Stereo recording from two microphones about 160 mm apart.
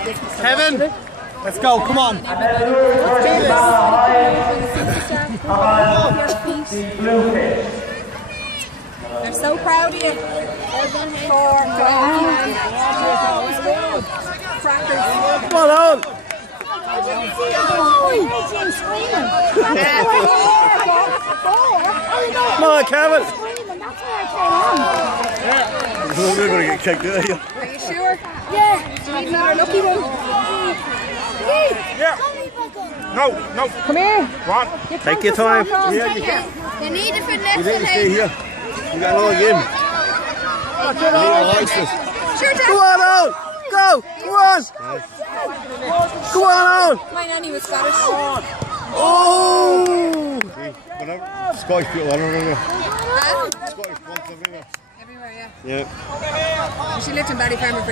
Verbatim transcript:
Kevin, let's go, come on. Let's do this. I'm so proud of you. Four, come on. Come on, Kevin. We're going to get kicked out here. Are you sure? Yeah. Do you need another lucky one? Yeah. No, no. Come here. One. Take your time. Yeah, you can. You need to finesse it. You need to stay here. You got another game. Sure, Dad. Go on, out. Go. Come on. Come on, out. My nanny was Scottish. Oh. Scottish people, I don't know. Huh? Scottish ones everywhere. Everywhere, yeah. Yeah. She lived in Ballyfermot for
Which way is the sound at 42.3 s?
65° left (ahead or behind).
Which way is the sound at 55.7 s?
75° left (ahead or behind).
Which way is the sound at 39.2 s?
30° left (ahead or behind).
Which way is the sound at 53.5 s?
25° right (ahead or behind).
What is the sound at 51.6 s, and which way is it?
Speech, 55° left (ahead or behind).